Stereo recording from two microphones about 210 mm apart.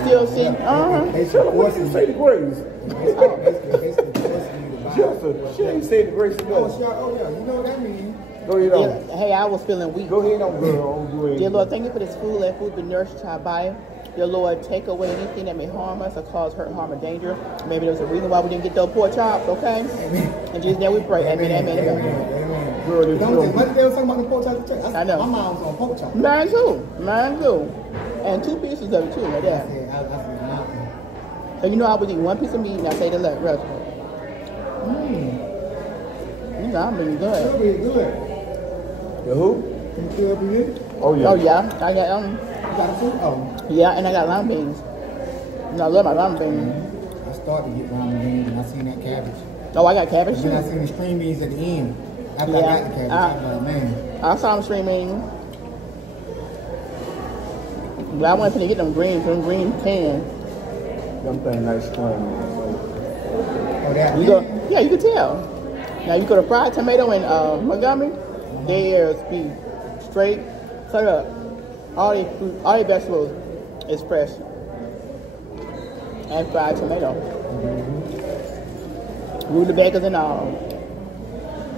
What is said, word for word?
Still sitting. Uh-huh. Tell her what you say the grace. Just she ain't say the grace enough. Oh, yeah. You know what that means. Go ahead on. Yeah. Hey, I was feeling weak. Go ahead on, girl. Go ahead. Dear Lord, thank you for this food. Let food be nourished to our body. Dear Lord, take away anything that may harm us or cause hurt, harm, or danger. Maybe there's a reason why we didn't get those pork chops, okay? Amen. In Jesus' name we pray. Amen, amen, amen. amen. amen. Girl, don't just let them talking about the pork chops. That's, I know. My mom was on pork chops. Mine too. Mine too. And two pieces of it too, like that. Yeah, I, I, I, and you know I would eat one piece of meat and I say the rest. Mmm. You know I'm really good. You're really good. The who? Can you feel good? Oh yeah. Oh yeah. I got um. You got a food? Oh. Yeah, and I got lima beans. And I love my lima beans. Mm-hmm. I started to get lima beans and I seen that cabbage. Oh, I got cabbage too. And then I seen the string beans at the end. After yeah. I got the cabbage, I, I was like, man. I saw them string beans. But I wanted to get them green, them green tan. Them things nice string. Oh, that you go, yeah, you can tell. Now you could have fried tomato in uh, Montgomery. Mm-hmm. Theirs be straight, cut up. All the fruit, all the vegetables is fresh. And fried tomato. Mm-hmm. Rutabagas and all.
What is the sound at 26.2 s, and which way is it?
A woman's voice, 20° right (ahead or behind).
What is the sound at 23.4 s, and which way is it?
Speech, 35° left (ahead or behind).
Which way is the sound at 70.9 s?
15° right (ahead or behind).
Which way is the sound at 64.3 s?
15° right (ahead or behind).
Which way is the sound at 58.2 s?
20° right (ahead or behind).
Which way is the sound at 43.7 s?
20° right (ahead or behind).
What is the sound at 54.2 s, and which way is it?
Speech, 20° right (ahead or behind).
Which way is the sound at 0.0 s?
15° right (ahead or behind).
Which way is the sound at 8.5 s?
15° right (ahead or behind).